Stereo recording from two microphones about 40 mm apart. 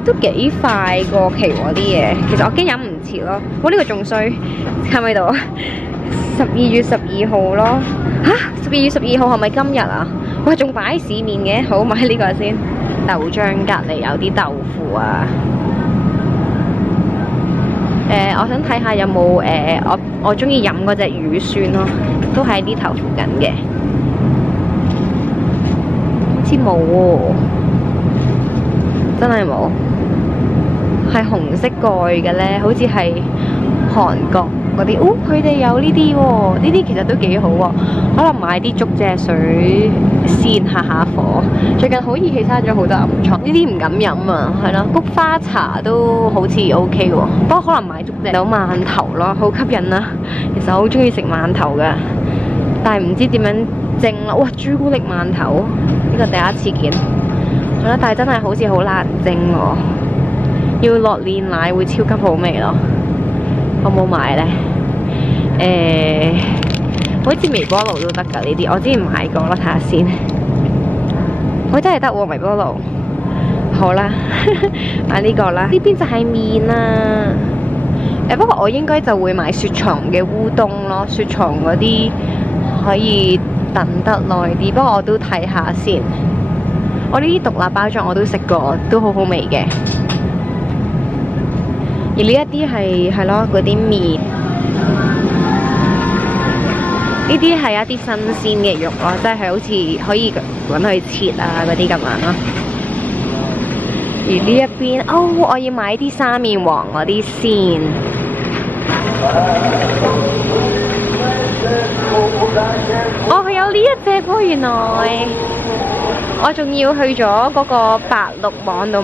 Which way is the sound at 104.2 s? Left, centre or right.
Left.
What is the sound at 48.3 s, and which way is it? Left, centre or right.
Speech, centre.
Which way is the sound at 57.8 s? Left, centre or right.
Left.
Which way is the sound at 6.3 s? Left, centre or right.
Left.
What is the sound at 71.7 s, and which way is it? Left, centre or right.
Speech, left.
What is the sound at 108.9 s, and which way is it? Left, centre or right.
Speech, left.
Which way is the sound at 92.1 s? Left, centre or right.
Left.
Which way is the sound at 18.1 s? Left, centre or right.
Left.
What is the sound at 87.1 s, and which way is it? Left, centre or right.
Speech, left.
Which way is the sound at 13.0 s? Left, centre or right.
Left.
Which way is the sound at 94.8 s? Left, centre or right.
Left.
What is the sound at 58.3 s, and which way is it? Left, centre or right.
Speech, left.